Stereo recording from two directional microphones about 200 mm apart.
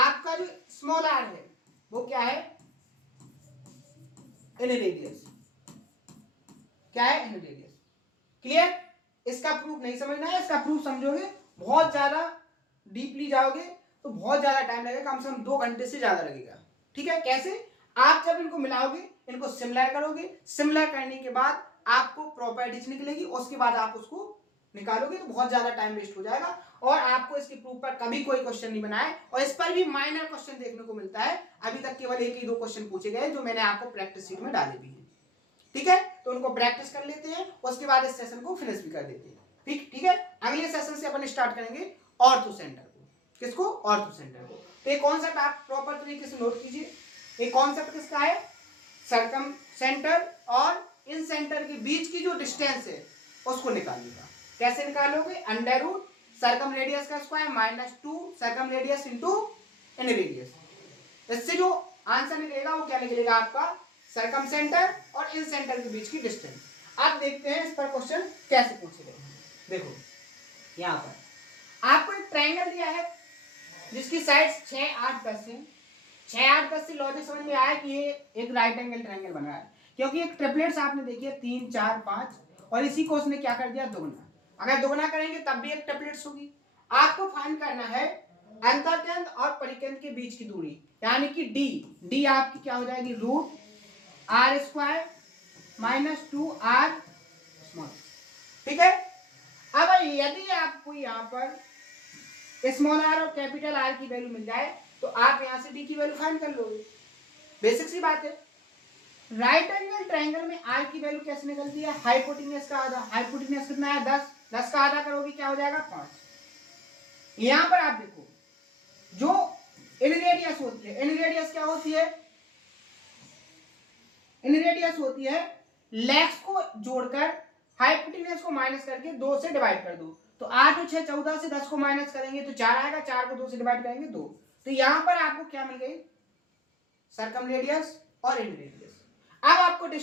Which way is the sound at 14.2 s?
10° left (ahead or behind).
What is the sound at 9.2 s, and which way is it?
A woman's voice, 15° left (ahead or behind).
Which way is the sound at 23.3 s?
15° left (ahead or behind).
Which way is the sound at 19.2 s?
10° left (ahead or behind).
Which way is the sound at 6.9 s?
15° left (ahead or behind).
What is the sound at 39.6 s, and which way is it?
A woman's voice, 5° left (ahead or behind).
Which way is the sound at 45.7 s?
20° left (ahead or behind).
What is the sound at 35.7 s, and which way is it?
A woman's voice, 15° left (ahead or behind).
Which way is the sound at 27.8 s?
10° left (ahead or behind).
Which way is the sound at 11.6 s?
Centre (ahead or behind).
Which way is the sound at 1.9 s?
15° left (ahead or behind).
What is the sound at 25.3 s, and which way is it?
A woman's voice, 15° left (ahead or behind).